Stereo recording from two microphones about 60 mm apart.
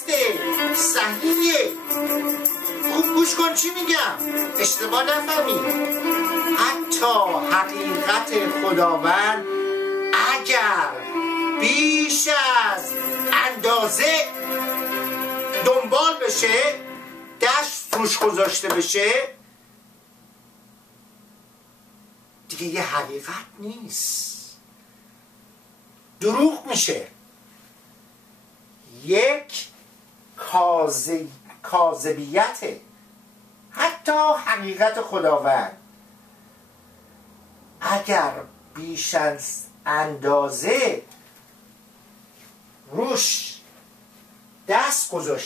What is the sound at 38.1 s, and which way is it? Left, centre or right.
A woman's voice, left.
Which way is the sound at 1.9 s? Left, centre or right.
Left.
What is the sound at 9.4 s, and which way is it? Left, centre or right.
Music, left.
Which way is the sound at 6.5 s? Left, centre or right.
Centre.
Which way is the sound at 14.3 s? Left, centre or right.
Left.